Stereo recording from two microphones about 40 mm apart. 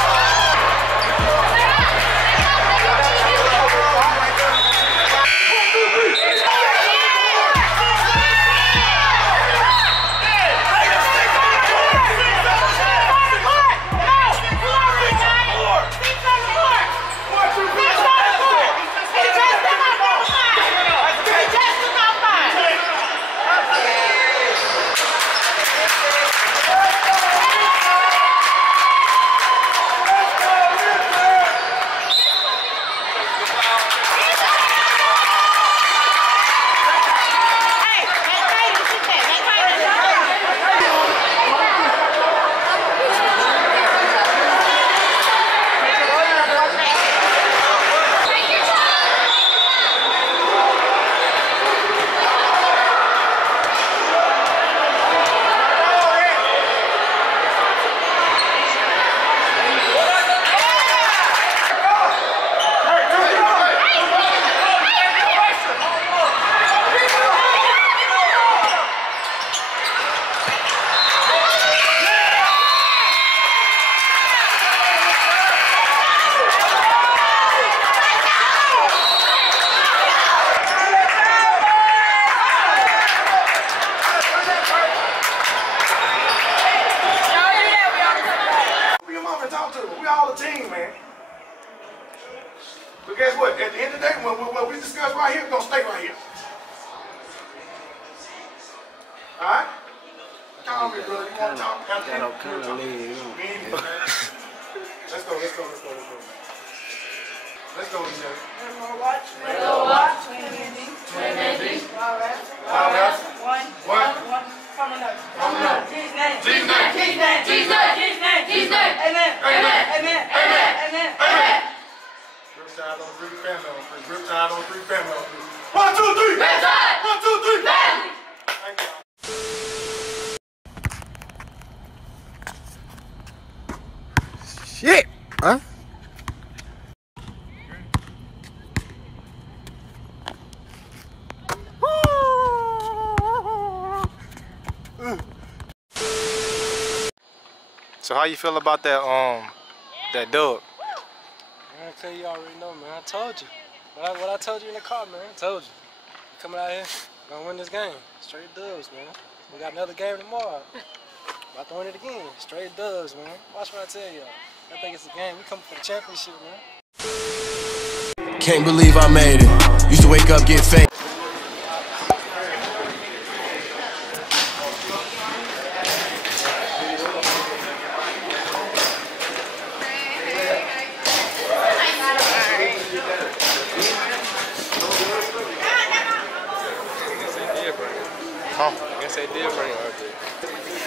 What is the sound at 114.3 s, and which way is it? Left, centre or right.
Speech, centre.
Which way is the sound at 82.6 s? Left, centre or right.
Centre.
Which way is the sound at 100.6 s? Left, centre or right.
Centre.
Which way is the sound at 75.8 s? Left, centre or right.
Centre.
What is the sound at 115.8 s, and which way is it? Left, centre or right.
Crowd, centre.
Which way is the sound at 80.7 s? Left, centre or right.
Centre.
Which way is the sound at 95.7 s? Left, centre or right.
Centre.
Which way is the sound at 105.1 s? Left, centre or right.
Centre.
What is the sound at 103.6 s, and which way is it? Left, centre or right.
Speech, right.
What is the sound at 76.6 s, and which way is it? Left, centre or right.
Run, centre.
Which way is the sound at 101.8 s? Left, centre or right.
Centre.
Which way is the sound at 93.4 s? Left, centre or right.
Centre.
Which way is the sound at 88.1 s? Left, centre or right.
Centre.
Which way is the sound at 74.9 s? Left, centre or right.
Centre.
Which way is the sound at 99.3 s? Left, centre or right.
Centre.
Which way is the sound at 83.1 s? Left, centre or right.
Centre.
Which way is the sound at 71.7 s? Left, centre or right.
Centre.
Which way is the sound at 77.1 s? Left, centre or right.
Centre.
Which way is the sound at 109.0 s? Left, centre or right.
Centre.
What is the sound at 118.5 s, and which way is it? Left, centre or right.
Crowd, centre.